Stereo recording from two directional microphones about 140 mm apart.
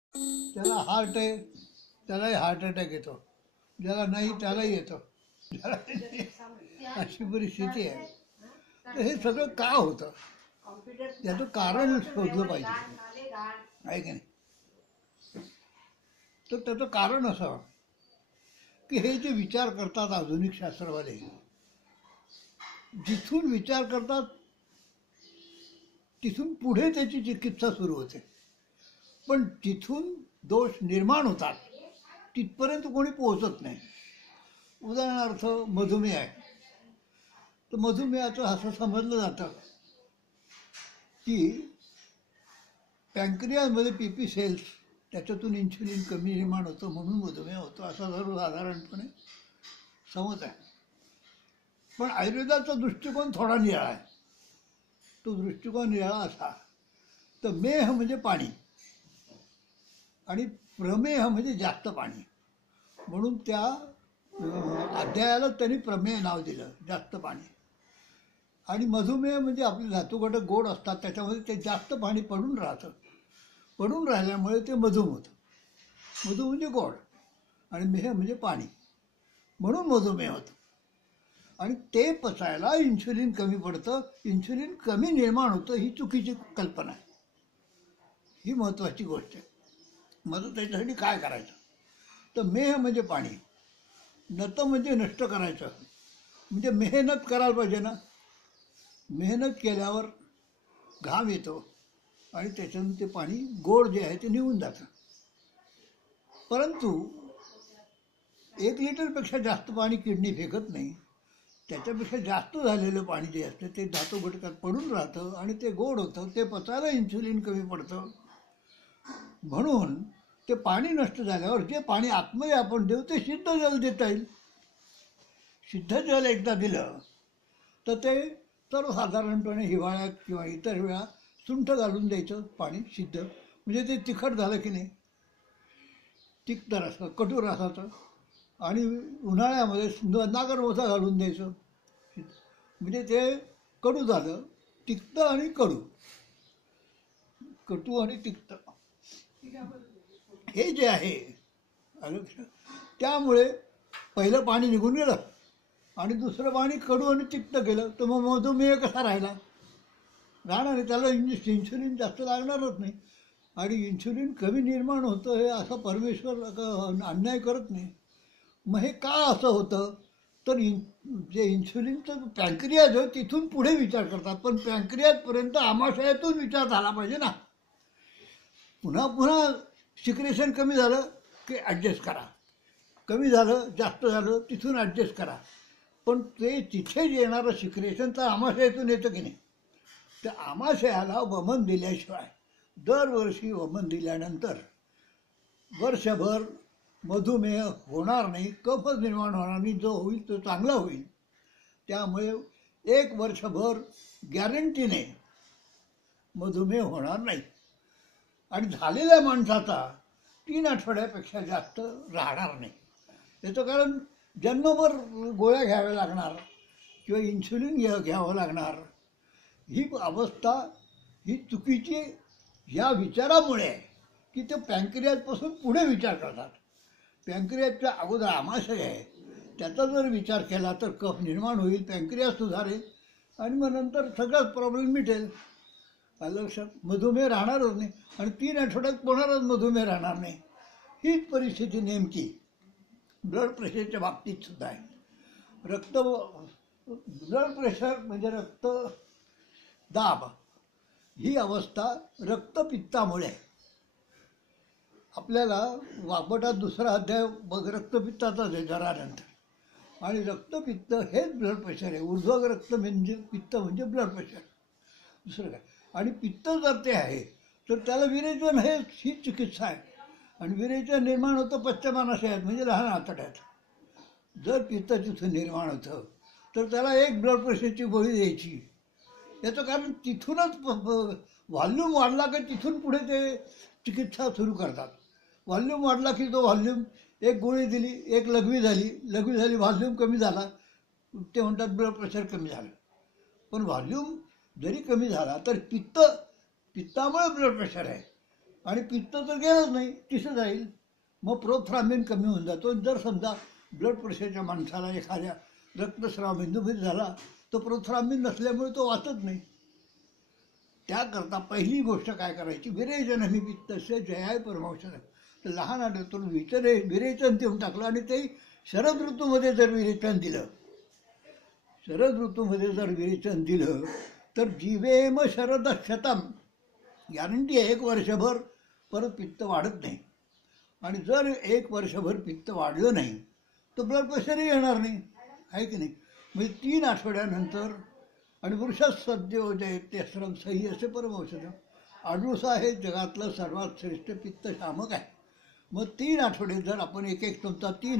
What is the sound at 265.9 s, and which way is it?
A man's voice, 30° left (ahead or behind).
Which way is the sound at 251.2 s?
30° left (ahead or behind).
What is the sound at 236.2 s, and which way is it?
Speech, 30° left (ahead or behind).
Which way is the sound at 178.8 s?
30° left (ahead or behind).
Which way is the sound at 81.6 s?
30° left (ahead or behind).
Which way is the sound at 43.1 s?
25° left (ahead or behind).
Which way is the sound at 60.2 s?
30° left (ahead or behind).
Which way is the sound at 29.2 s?
30° left (ahead or behind).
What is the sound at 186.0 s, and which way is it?
Speech, 25° left (ahead or behind).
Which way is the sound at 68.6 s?
30° left (ahead or behind).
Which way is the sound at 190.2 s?
30° left (ahead or behind).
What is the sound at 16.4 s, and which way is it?
Speech, 30° left (ahead or behind).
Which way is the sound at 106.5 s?
25° left (ahead or behind).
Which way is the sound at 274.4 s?
25° left (ahead or behind).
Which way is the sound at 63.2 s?
30° left (ahead or behind).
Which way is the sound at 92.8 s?
30° left (ahead or behind).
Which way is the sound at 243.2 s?
30° left (ahead or behind).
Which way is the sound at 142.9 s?
25° left (ahead or behind).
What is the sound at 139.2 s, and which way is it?
Speech, 25° left (ahead or behind).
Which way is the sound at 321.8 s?
30° left (ahead or behind).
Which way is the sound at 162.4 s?
30° left (ahead or behind).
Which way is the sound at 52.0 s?
25° left (ahead or behind).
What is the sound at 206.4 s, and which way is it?
Speech, 30° left (ahead or behind).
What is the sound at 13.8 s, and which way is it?
Speech, 30° left (ahead or behind).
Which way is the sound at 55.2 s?
30° left (ahead or behind).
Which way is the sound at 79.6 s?
25° left (ahead or behind).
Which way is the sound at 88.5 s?
30° left (ahead or behind).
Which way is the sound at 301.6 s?
25° left (ahead or behind).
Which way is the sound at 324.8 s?
25° left (ahead or behind).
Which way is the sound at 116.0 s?
25° left (ahead or behind).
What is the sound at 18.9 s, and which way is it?
Speech, 30° left (ahead or behind).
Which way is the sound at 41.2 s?
30° left (ahead or behind).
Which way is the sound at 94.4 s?
30° left (ahead or behind).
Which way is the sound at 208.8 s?
30° left (ahead or behind).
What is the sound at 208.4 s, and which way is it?
A man's voice, 30° left (ahead or behind).